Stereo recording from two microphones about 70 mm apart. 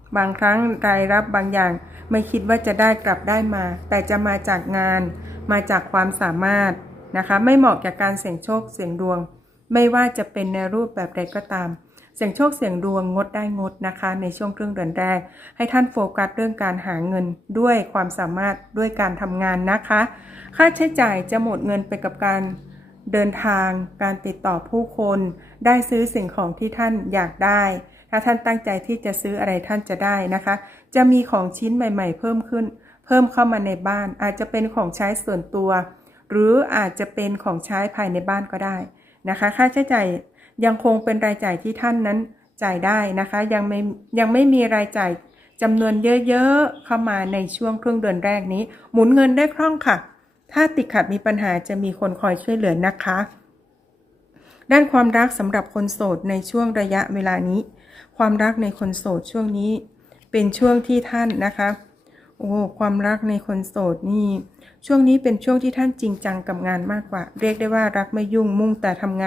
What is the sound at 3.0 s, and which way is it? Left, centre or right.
A woman's voice, right.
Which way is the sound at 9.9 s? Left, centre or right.
Right.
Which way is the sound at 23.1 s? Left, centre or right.
Right.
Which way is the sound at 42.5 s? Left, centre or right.
Right.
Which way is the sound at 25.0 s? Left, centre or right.
Right.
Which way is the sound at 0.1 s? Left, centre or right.
Right.